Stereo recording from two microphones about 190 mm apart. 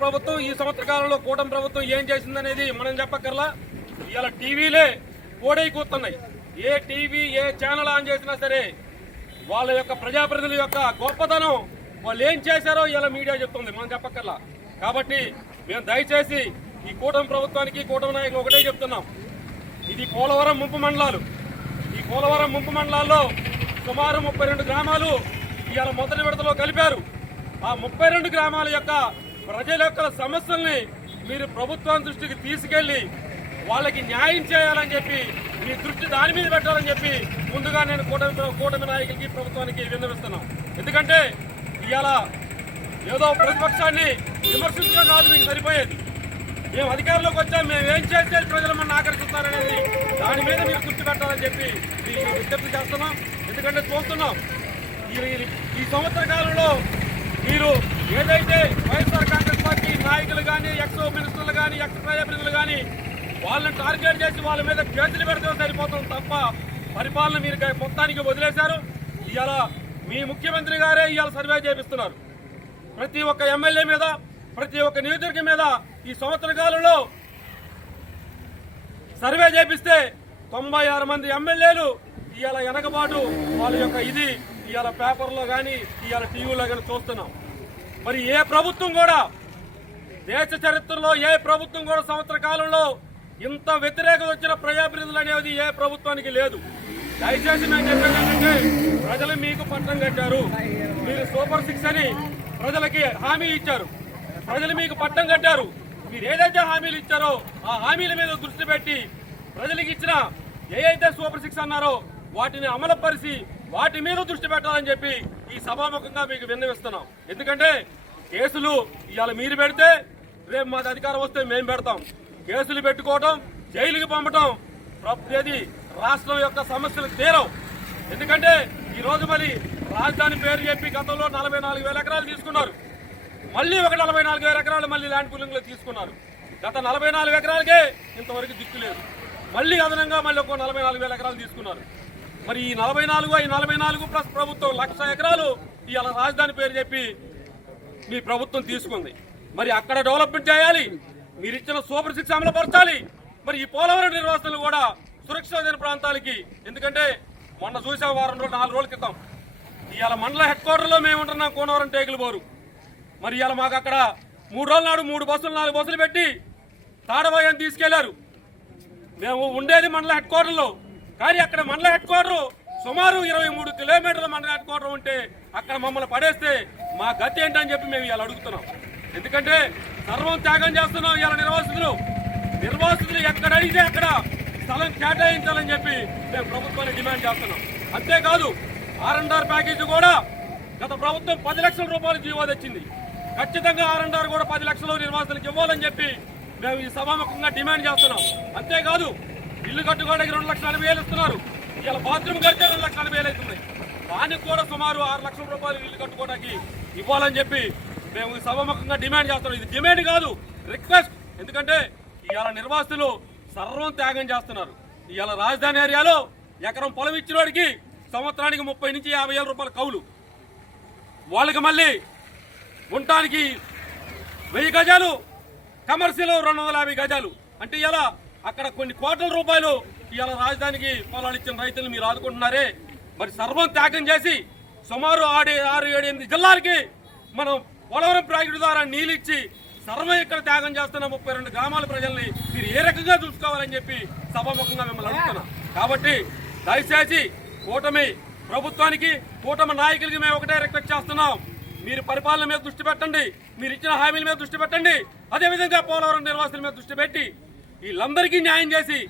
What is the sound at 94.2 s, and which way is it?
A man's voice, 5° left (ahead or behind).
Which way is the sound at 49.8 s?
40° right (ahead or behind).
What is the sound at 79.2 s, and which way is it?
A man's voice, 5° left (ahead or behind).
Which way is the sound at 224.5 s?
Centre (ahead or behind).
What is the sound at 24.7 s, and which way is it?
Speech, 5° left (ahead or behind).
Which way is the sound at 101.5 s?
5° left (ahead or behind).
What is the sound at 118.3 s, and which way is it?
Speech, 5° left (ahead or behind).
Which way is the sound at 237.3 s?
Centre (ahead or behind).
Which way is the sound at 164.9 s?
Centre (ahead or behind).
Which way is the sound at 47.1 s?
Centre (ahead or behind).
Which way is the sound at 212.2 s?
Centre (ahead or behind).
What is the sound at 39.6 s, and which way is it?
Speech, 5° left (ahead or behind).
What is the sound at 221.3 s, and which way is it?
A man's voice, centre (ahead or behind).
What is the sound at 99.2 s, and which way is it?
A man's voice, 5° left (ahead or behind).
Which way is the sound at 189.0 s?
Centre (ahead or behind).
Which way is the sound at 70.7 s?
5° left (ahead or behind).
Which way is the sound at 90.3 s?
5° left (ahead or behind).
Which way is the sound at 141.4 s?
Centre (ahead or behind).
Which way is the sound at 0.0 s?
5° left (ahead or behind).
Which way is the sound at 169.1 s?
Centre (ahead or behind).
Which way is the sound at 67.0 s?
5° left (ahead or behind).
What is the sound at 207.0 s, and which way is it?
Speech, centre (ahead or behind).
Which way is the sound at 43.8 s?
Centre (ahead or behind).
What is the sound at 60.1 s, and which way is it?
Speech, 5° left (ahead or behind).